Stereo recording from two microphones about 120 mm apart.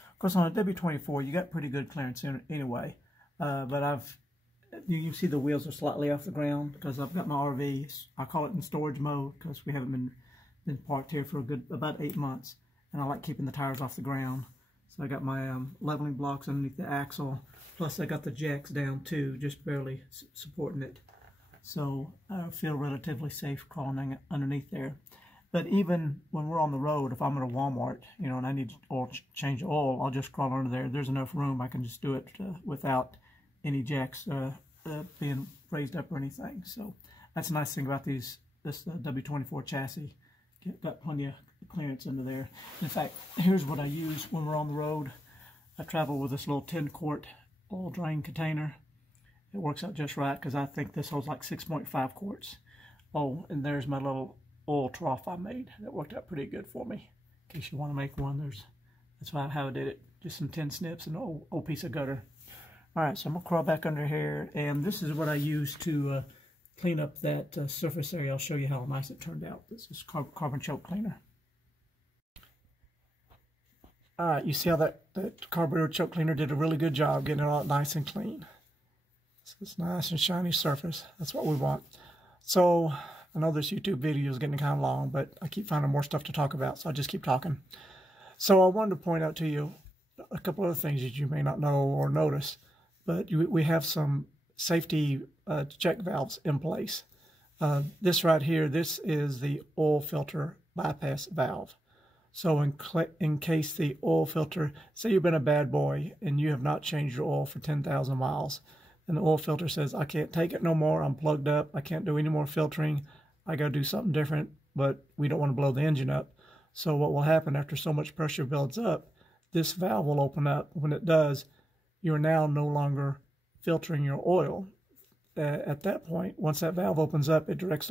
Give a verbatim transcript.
Of course, on a W twenty-four, you got pretty good clearance in, anyway. Uh, but I've, you can see the wheels are slightly off the ground because I've got my R V, I call it in storage mode because we haven't been, been parked here for a good, about eight months. And I like keeping the tires off the ground. So I got my um, leveling blocks underneath the axle. Plus I got the jacks down too, just barely supporting it. So I feel relatively safe crawling underneath there. But even when we're on the road, if I'm at a Walmart, you know, and I need to oil, change oil, I'll just crawl under there. There's enough room. I can just do it uh, without any jacks uh, uh, being raised up or anything. So that's a nice thing about these this uh, W twenty-four chassis. Got plenty of clearance under there. In fact, here's what I use when we're on the road. I travel with this little ten quart oil drain container. It works out just right because I think this holds like six point five quarts. Oh, and there's my little oil trough I made. That worked out pretty good for me. In case you want to make one, there's that's how I did it. Just some tin snips and an old, old piece of gutter. All right, so I'm gonna crawl back under here, and this is what I use to uh, clean up that uh, surface area. I'll show you how nice it turned out. This is carb carbon choke cleaner. All right, you see how that, that carburetor choke cleaner did a really good job getting it all nice and clean. So it's nice and shiny surface. That's what we want. So I know this YouTube video is getting kind of long, but I keep finding more stuff to talk about, so I'll just keep talking. So I wanted to point out to you a couple other things that you may not know or notice, but you, we have some safety uh, check valves in place. Uh, this right here, this is the oil filter bypass valve. So in, in case the oil filter, say you've been a bad boy and you have not changed your oil for ten thousand miles, and the oil filter says, I can't take it no more, I'm plugged up, I can't do any more filtering, I got to do something different, but we don't want to blow the engine up. So what will happen after so much pressure builds up, this valve will open up. When it does, you're now no longer filtering your oil. Uh, at that point, once that valve opens up, it directs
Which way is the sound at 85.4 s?
Centre (ahead or behind).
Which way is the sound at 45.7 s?
10° left (ahead or behind).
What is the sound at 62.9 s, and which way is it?
Speech, centre (ahead or behind).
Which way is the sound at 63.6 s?
15° left (ahead or behind).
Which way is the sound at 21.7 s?
25° left (ahead or behind).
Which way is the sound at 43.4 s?
50° left (ahead or behind).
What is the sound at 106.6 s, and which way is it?
Speech, 5° left (ahead or behind).